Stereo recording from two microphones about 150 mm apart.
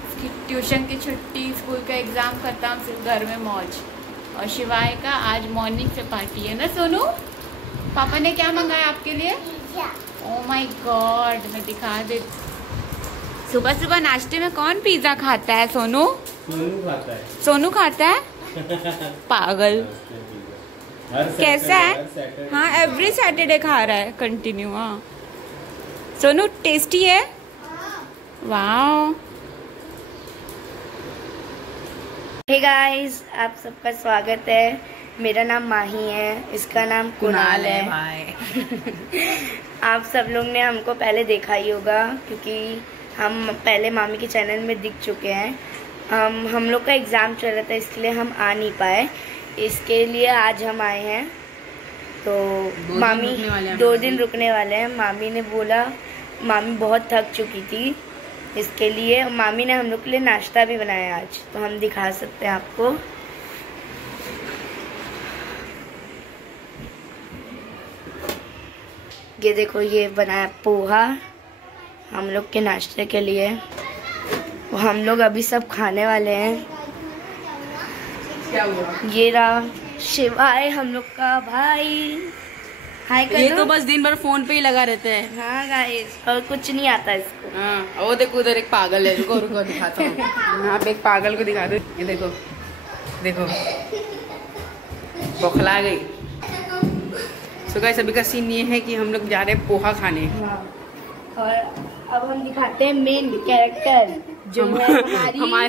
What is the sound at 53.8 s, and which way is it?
A woman's voice, 10° left (ahead or behind).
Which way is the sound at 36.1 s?
20° left (ahead or behind).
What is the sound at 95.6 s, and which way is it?
A woman's voice, centre (ahead or behind).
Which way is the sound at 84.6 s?
35° right (ahead or behind).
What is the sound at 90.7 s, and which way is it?
A woman's voice, 10° left (ahead or behind).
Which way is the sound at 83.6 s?
40° right (ahead or behind).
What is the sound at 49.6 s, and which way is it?
A woman's voice, 25° left (ahead or behind).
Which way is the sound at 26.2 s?
5° right (ahead or behind).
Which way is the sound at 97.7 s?
Centre (ahead or behind).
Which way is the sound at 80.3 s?
10° right (ahead or behind).